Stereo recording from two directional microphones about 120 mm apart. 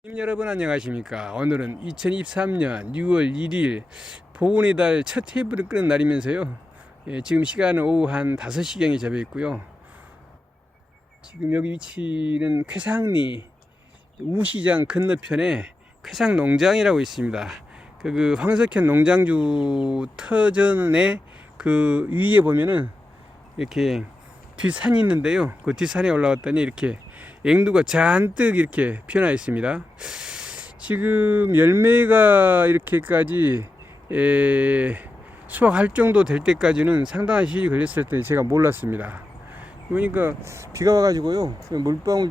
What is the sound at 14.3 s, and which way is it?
A man's voice, 10° right (ahead or behind).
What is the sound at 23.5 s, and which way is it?
Speech, centre (ahead or behind).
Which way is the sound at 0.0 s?
10° right (ahead or behind).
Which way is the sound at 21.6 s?
10° right (ahead or behind).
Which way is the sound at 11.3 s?
15° right (ahead or behind).